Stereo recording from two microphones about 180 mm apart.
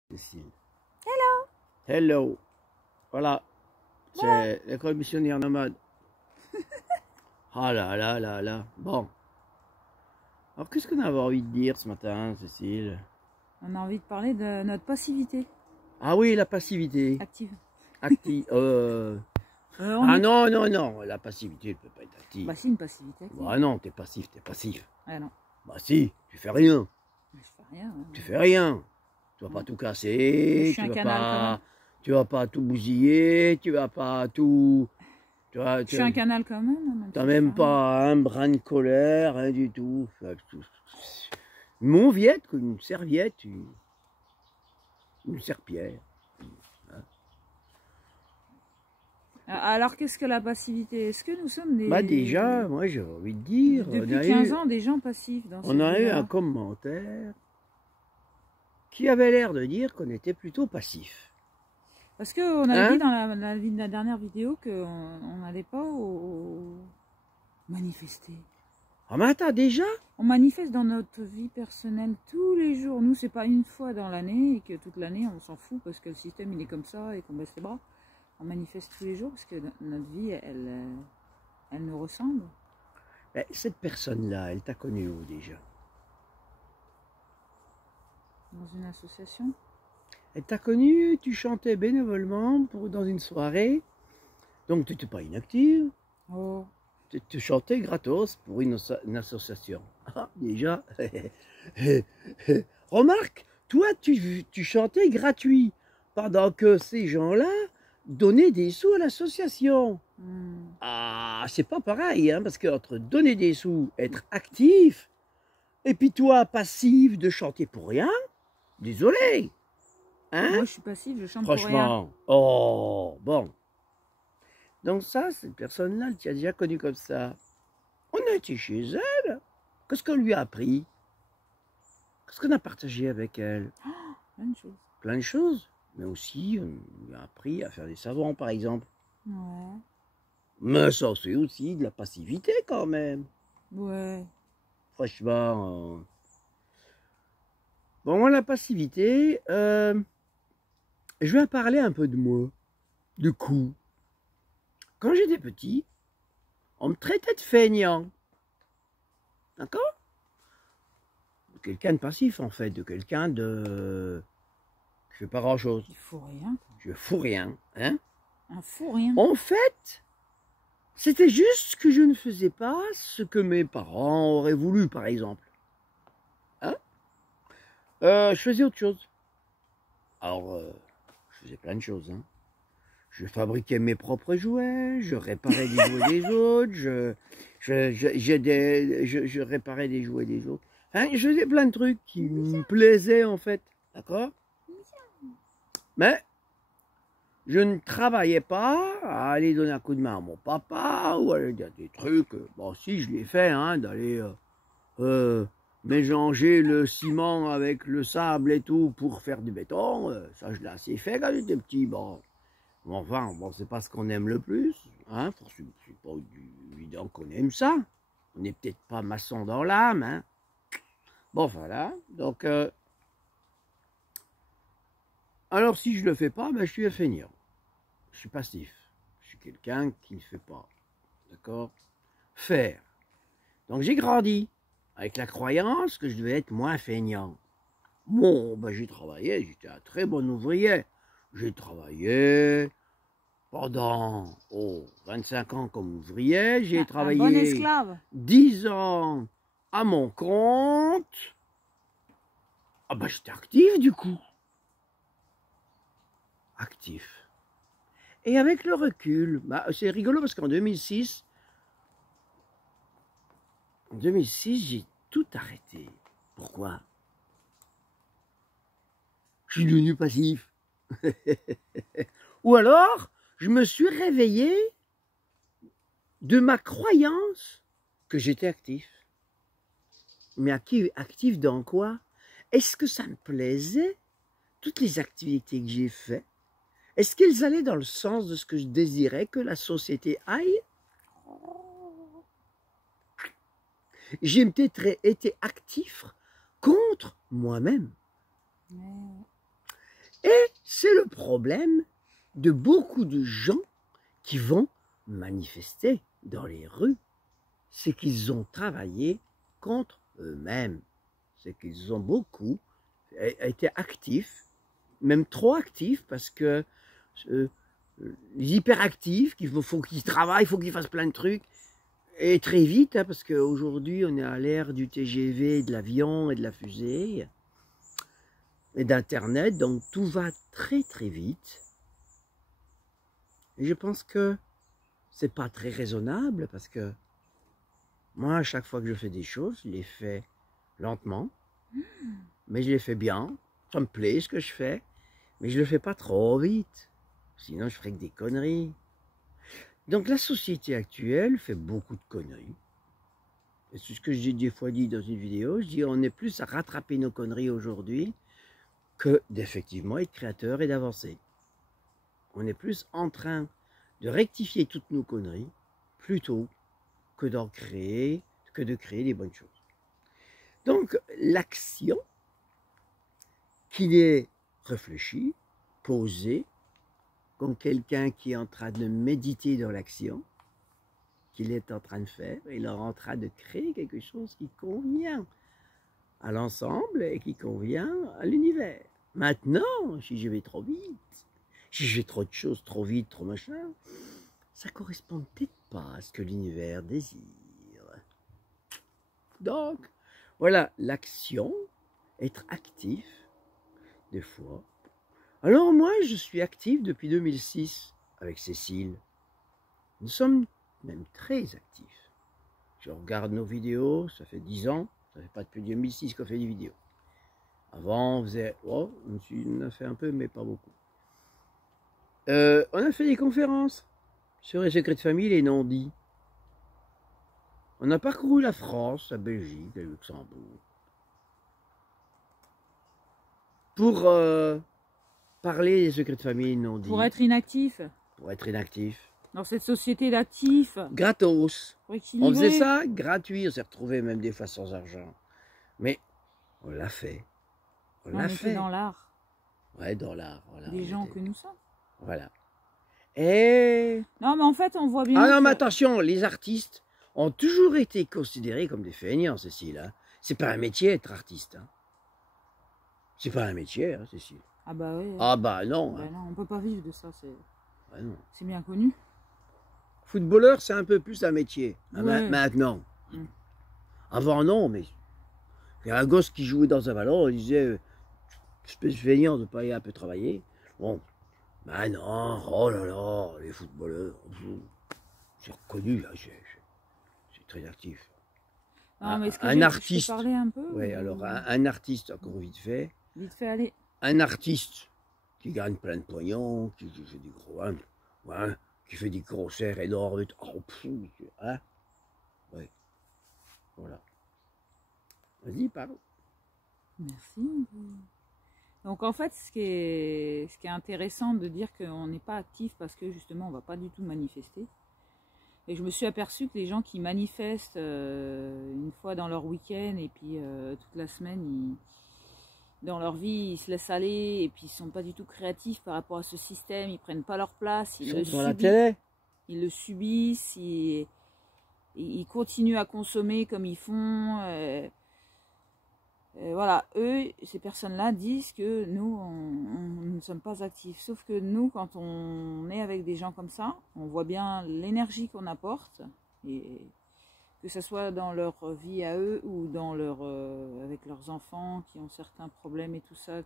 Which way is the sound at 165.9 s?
10° right (ahead or behind).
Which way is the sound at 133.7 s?
15° right (ahead or behind).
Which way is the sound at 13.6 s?
15° right (ahead or behind).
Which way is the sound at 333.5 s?
5° left (ahead or behind).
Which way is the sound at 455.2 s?
5° left (ahead or behind).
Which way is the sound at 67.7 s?
15° right (ahead or behind).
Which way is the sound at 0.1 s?
10° left (ahead or behind).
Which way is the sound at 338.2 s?
5° left (ahead or behind).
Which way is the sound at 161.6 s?
10° left (ahead or behind).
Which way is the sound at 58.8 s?
10° left (ahead or behind).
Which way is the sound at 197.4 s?
10° left (ahead or behind).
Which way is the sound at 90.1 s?
5° left (ahead or behind).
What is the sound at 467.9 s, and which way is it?
Speech, 5° left (ahead or behind).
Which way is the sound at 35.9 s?
10° right (ahead or behind).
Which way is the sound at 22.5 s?
15° right (ahead or behind).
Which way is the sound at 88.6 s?
15° right (ahead or behind).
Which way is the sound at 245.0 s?
10° left (ahead or behind).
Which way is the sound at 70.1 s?
15° right (ahead or behind).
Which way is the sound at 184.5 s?
10° left (ahead or behind).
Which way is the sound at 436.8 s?
20° right (ahead or behind).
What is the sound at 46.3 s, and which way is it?
Pig, 10° left (ahead or behind).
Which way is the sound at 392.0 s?
5° left (ahead or behind).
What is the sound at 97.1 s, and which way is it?
Speech, 5° left (ahead or behind).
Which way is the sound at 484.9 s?
5° left (ahead or behind).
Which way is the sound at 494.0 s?
5° left (ahead or behind).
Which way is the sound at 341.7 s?
15° right (ahead or behind).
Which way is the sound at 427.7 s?
5° left (ahead or behind).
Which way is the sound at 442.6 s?
5° left (ahead or behind).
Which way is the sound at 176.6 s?
5° left (ahead or behind).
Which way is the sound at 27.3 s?
15° right (ahead or behind).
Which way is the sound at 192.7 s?
10° left (ahead or behind).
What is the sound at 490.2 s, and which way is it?
Speech, 10° right (ahead or behind).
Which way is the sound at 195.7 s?
10° left (ahead or behind).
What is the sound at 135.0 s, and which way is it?
Speech, 5° left (ahead or behind).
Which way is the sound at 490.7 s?
5° left (ahead or behind).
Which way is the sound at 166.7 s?
5° left (ahead or behind).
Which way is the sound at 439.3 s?
10° right (ahead or behind).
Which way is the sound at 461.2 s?
5° left (ahead or behind).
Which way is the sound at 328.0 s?
5° left (ahead or behind).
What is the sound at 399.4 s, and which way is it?
Speech, 5° left (ahead or behind).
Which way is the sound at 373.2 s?
5° left (ahead or behind).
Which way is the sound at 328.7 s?
5° left (ahead or behind).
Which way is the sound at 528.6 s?
Centre (ahead or behind).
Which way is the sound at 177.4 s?
5° left (ahead or behind).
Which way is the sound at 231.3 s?
10° left (ahead or behind).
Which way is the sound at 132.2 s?
5° left (ahead or behind).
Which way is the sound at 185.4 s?
15° right (ahead or behind).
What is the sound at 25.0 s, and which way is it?
Speech, 15° right (ahead or behind).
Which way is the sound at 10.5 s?
5° left (ahead or behind).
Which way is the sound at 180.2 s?
5° left (ahead or behind).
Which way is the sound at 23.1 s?
15° right (ahead or behind).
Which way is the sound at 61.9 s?
15° right (ahead or behind).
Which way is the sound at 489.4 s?
10° left (ahead or behind).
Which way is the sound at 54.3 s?
15° right (ahead or behind).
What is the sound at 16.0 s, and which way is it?
Speech, 5° left (ahead or behind).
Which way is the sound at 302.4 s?
5° left (ahead or behind).